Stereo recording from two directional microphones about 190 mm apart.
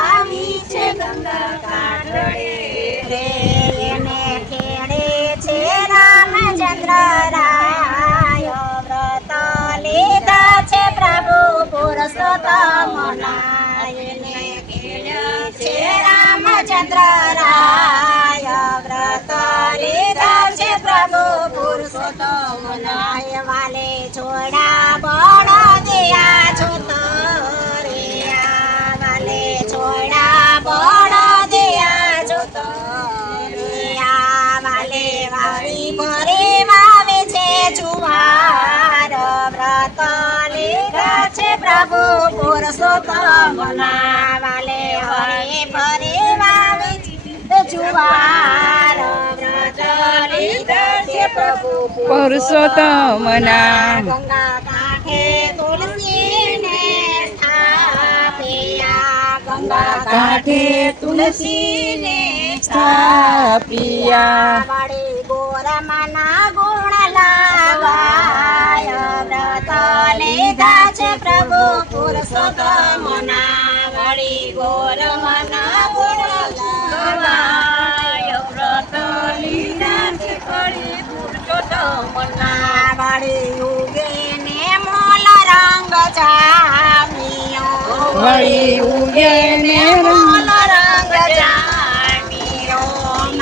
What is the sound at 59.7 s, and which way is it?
Music, 10° right (ahead or behind).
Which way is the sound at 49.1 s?
35° right (ahead or behind).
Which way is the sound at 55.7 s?
45° right (ahead or behind).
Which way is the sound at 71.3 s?
15° right (ahead or behind).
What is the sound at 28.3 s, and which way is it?
Music, 50° right (ahead or behind).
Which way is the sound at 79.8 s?
20° right (ahead or behind).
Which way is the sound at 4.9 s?
10° right (ahead or behind).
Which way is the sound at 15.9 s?
40° right (ahead or behind).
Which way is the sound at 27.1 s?
45° right (ahead or behind).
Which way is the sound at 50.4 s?
50° right (ahead or behind).